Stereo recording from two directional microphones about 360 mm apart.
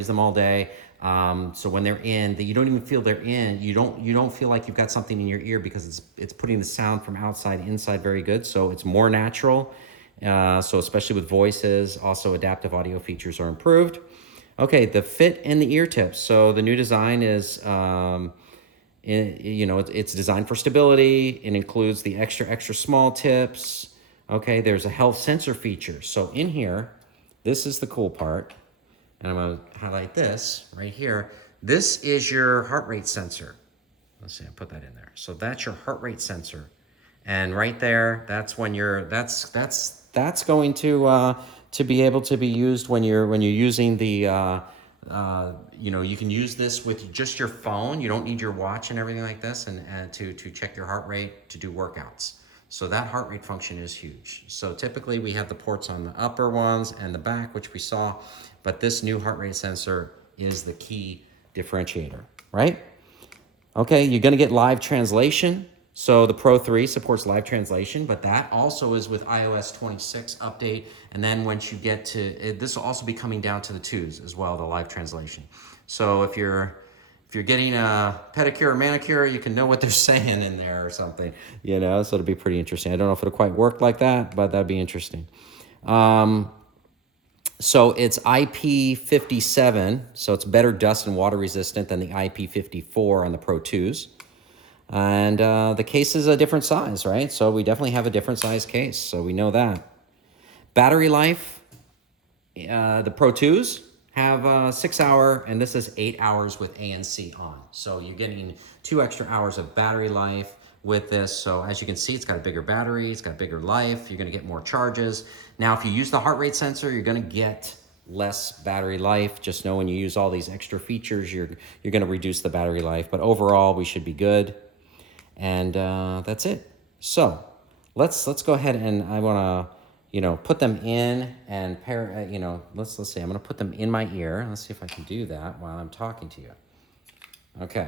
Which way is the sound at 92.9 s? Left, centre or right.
Centre.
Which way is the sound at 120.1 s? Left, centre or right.
Centre.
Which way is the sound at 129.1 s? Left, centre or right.
Centre.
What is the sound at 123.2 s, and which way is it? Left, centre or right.
Speech, centre.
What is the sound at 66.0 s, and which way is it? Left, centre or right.
Speech, centre.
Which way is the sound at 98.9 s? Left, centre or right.
Centre.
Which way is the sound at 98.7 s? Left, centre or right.
Centre.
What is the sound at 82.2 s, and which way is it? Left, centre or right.
Speech, centre.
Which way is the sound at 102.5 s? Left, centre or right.
Right.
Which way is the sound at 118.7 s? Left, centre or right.
Centre.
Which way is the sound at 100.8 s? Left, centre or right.
Centre.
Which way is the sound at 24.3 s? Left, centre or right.
Centre.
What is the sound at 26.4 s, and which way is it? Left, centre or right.
Speech, centre.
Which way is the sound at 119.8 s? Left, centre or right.
Centre.